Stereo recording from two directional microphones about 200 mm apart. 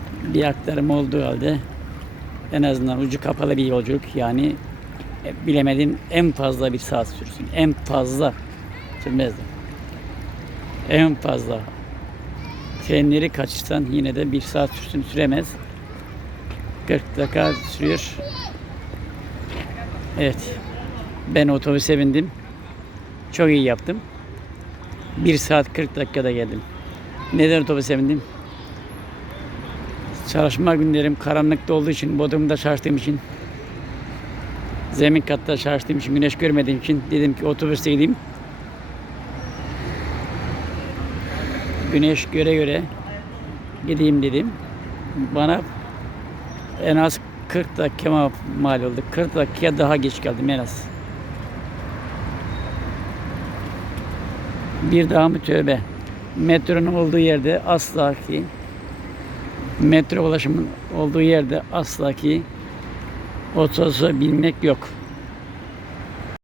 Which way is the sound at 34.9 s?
Centre (ahead or behind).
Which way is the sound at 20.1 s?
Centre (ahead or behind).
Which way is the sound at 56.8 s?
10° left (ahead or behind).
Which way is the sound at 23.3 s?
Centre (ahead or behind).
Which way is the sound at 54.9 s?
5° right (ahead or behind).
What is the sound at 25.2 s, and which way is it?
Speech, centre (ahead or behind).